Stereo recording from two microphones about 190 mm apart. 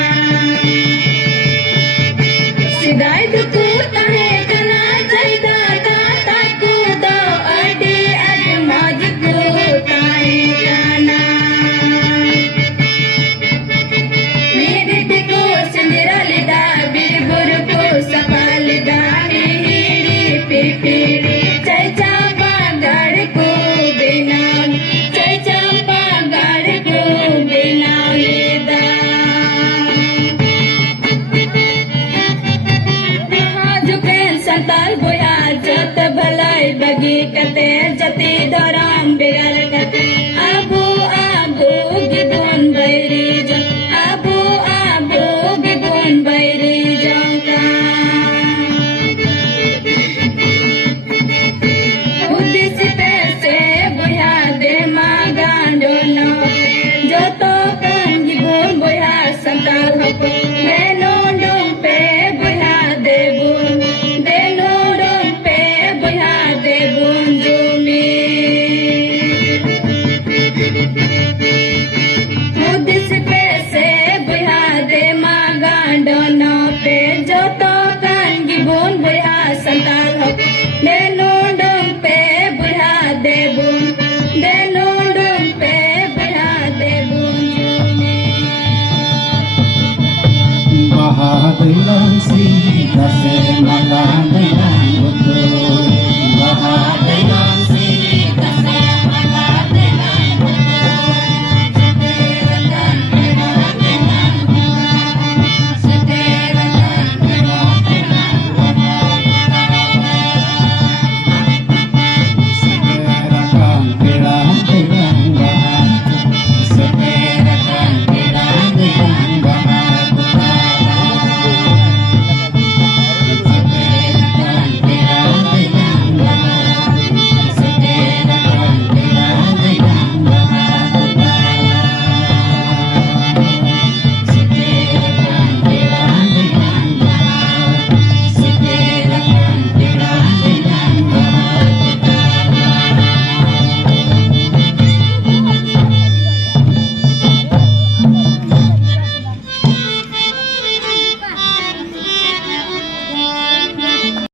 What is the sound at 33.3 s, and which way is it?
Music, 55° left (ahead or behind).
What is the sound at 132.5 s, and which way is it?
Music, 35° left (ahead or behind).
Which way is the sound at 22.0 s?
60° left (ahead or behind).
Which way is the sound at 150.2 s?
35° left (ahead or behind).